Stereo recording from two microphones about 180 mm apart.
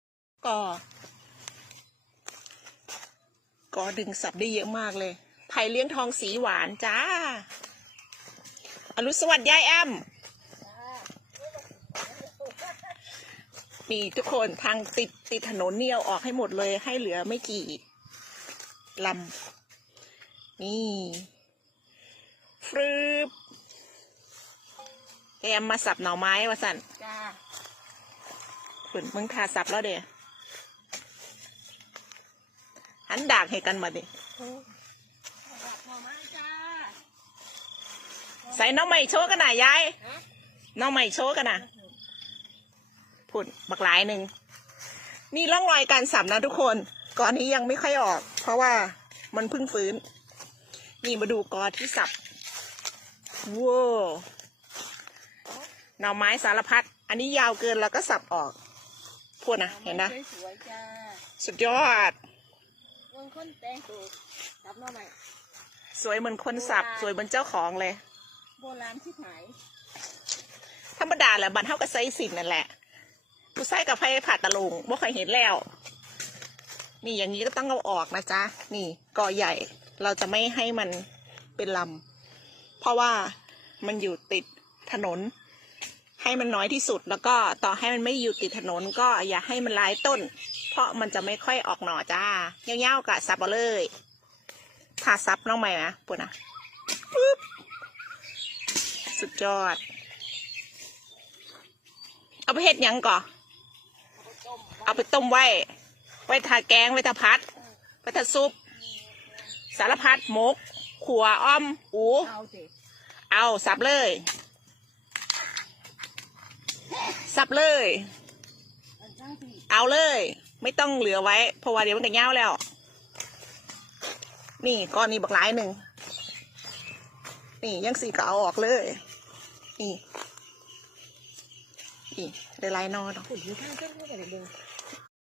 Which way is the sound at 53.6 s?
10° left (ahead or behind).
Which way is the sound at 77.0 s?
Centre (ahead or behind).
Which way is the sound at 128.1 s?
5° left (ahead or behind).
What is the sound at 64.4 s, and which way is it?
Speech, centre (ahead or behind).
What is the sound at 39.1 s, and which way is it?
Speech, 10° left (ahead or behind).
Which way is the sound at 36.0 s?
70° right (ahead or behind).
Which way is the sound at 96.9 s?
5° right (ahead or behind).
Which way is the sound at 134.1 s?
50° right (ahead or behind).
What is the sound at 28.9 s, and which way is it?
Speech, 15° left (ahead or behind).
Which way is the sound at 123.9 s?
20° right (ahead or behind).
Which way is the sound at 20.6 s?
5° left (ahead or behind).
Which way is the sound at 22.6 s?
10° left (ahead or behind).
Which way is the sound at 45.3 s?
10° left (ahead or behind).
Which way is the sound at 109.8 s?
10° left (ahead or behind).